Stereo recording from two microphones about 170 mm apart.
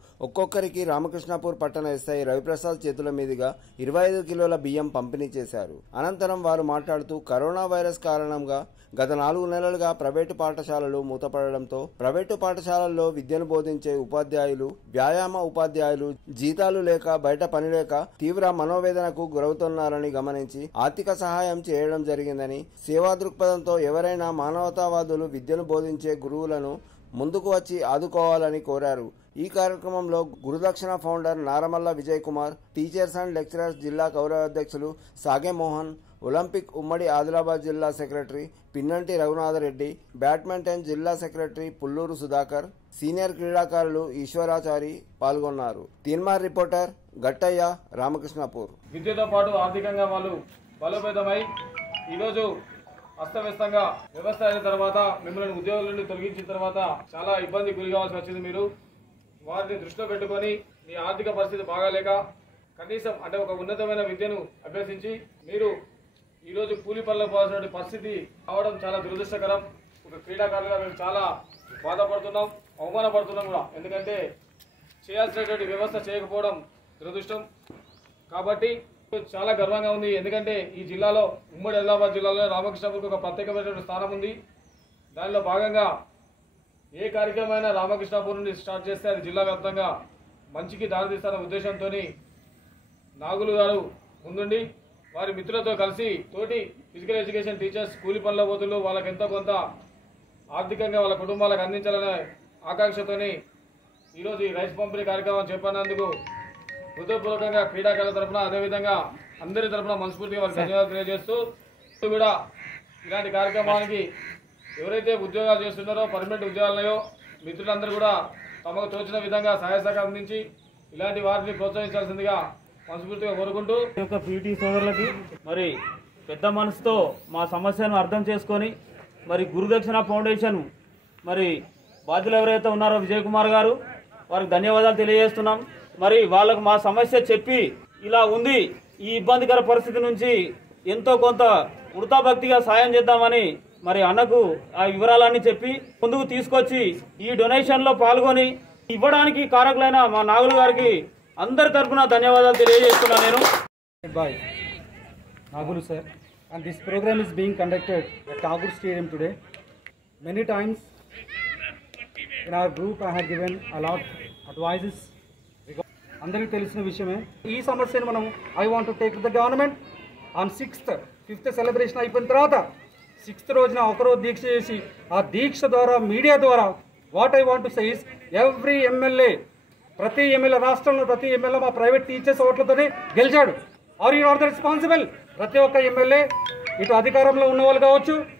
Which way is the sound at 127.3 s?
25° left (ahead or behind).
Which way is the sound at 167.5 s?
Centre (ahead or behind).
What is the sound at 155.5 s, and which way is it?
A man's voice, centre (ahead or behind).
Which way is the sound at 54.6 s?
15° left (ahead or behind).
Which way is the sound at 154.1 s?
25° left (ahead or behind).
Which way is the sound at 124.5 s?
20° right (ahead or behind).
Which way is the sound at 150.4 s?
30° left (ahead or behind).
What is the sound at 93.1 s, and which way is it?
A man's voice, 5° left (ahead or behind).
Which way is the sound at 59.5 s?
10° left (ahead or behind).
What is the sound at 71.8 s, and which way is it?
A man's voice, 5° left (ahead or behind).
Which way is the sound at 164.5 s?
Centre (ahead or behind).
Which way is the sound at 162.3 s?
45° left (ahead or behind).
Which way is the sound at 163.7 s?
10° right (ahead or behind).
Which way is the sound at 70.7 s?
10° left (ahead or behind).